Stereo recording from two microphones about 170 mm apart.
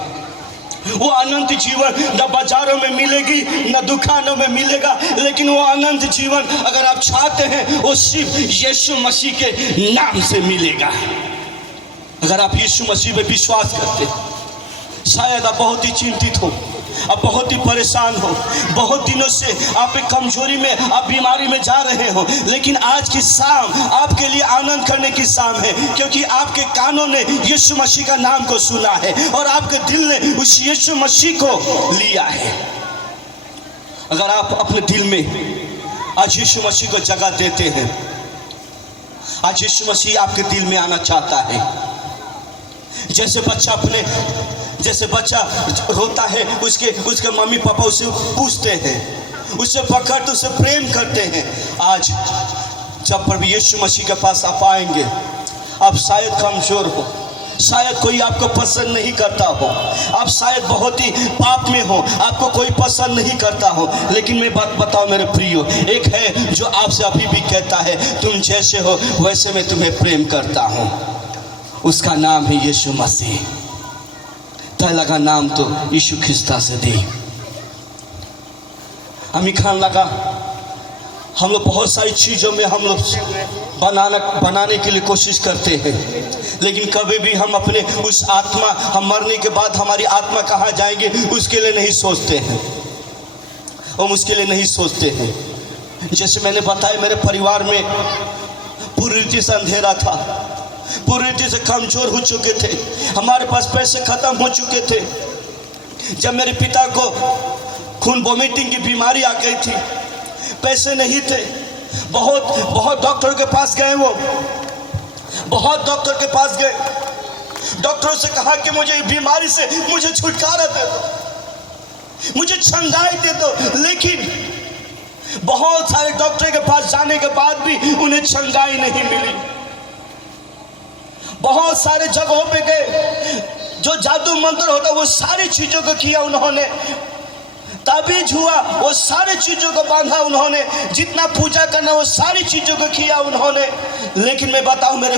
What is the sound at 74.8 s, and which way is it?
Speech, 30° right (ahead or behind).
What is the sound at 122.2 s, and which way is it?
A man's voice, 30° right (ahead or behind).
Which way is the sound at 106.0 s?
30° right (ahead or behind).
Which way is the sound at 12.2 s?
30° right (ahead or behind).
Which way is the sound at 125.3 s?
30° right (ahead or behind).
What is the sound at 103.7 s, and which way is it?
A man's voice, 25° right (ahead or behind).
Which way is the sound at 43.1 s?
30° right (ahead or behind).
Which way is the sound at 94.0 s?
25° right (ahead or behind).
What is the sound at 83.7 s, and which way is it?
A man's voice, 30° right (ahead or behind).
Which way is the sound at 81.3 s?
30° right (ahead or behind).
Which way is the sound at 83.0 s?
25° right (ahead or behind).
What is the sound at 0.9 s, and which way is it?
A man's voice, 35° right (ahead or behind).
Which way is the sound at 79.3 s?
30° right (ahead or behind).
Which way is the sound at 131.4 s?
30° right (ahead or behind).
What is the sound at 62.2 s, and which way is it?
Speech, 30° right (ahead or behind).